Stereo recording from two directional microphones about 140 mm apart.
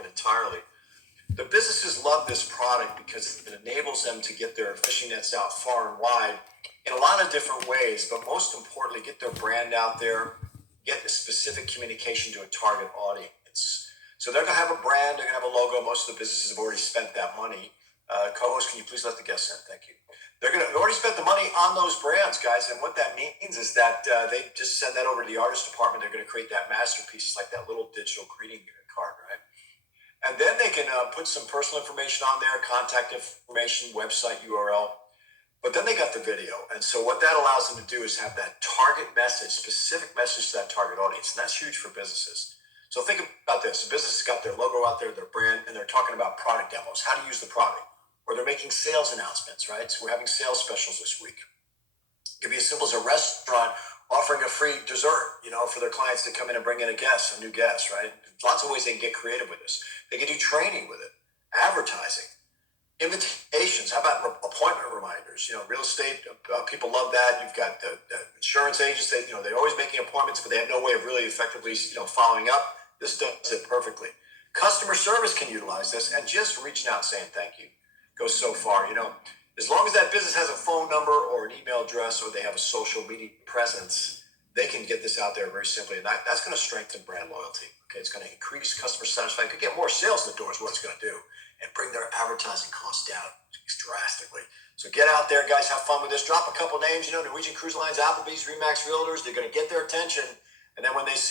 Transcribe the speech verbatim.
entirely. The businesses love this product because it enables them to get their fishing nets out far and wide in a lot of different ways, but most importantly, get their brand out there, get the specific communication to a target audience. So they're going to have a brand, they're going to have a logo. Most of the businesses have already spent that money. Uh, co-host, can you please let the guests in? Thank you. They're going to already spent the money on those brands, guys. And what that means is that uh, they just send that over to the artist department. They're going to create that masterpiece. It's like that little digital greeting card, right? And then they can uh, put some personal information on there, contact information, website U R L. But then they got the video. And so what that allows them to do is have that target message, specific message to that target audience. And that's huge for businesses. So think about this. A business has got their logo out there, their brand, and they're talking about product demos, how to use the product. Or they're making sales announcements, right? So we're having sales specials this week. It could be as simple as a restaurant offering a free dessert, you know, for their clients to come in and bring in a guest, a new guest, right? Lots of ways they can get creative with this. They can do training with it, advertising, invitations. How about appointment reminders? You know, real estate, uh, people love that. You've got the, the insurance agents, they, you know, they're always making appointments, but they have no way of really effectively, you know, following up. This does it perfectly. Customer service can utilize this, and just reaching out and saying thank you goes so far. You know, as long as that business has a phone number or an email address or they have a social media presence, they can get this out there very simply. And that, that's going to strengthen brand loyalty. Okay, it's going to increase customer satisfaction. Could get more sales in the door is what it's going to do, and bring their advertising costs down drastically. So get out there, guys. Have fun with this. Drop a couple names. You know, Norwegian Cruise Lines, Applebee's, Remax Realtors. They're going to get their attention, and then when they see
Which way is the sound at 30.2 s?
30° right (ahead or behind).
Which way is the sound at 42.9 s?
30° right (ahead or behind).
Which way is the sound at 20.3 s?
30° right (ahead or behind).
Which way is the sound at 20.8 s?
10° right (ahead or behind).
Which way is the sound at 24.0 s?
30° right (ahead or behind).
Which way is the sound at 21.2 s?
30° right (ahead or behind).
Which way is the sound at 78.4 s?
25° right (ahead or behind).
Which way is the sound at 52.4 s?
30° right (ahead or behind).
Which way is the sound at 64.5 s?
25° right (ahead or behind).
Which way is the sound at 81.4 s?
15° right (ahead or behind).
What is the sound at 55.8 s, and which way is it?
Speech, 25° right (ahead or behind).